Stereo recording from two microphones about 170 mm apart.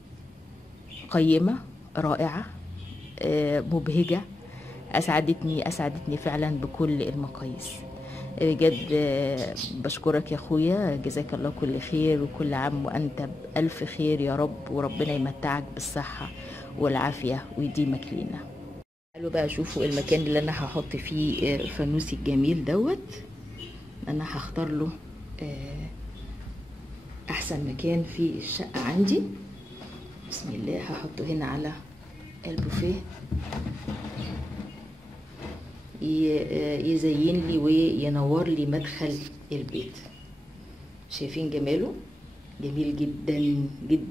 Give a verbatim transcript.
قيمة رائعة مبهجة، أسعدتني أسعدتني فعلا بكل المقاييس. بجد بشكرك يا أخويا، جزاك الله كل خير، وكل عام وأنت بألف خير يا رب، وربنا يمتعك بالصحة والعافية ويديمك لينا. قالوا بقى شوفوا المكان اللي أنا هحط فيه فانوسي الجميل دوت. أنا هختار له أحسن مكان في الشقة عندي. بسم الله، هحطه هنا على البوفيه يزين لي وينور لي مدخل البيت. شايفين جماله؟ جميل جدا جدا.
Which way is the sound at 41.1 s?
Centre (ahead or behind).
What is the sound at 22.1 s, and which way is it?
Speech, 5° right (ahead or behind).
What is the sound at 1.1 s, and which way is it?
Speech, 10° left (ahead or behind).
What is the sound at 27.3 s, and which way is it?
Speech, 10° right (ahead or behind).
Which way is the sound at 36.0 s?
10° right (ahead or behind).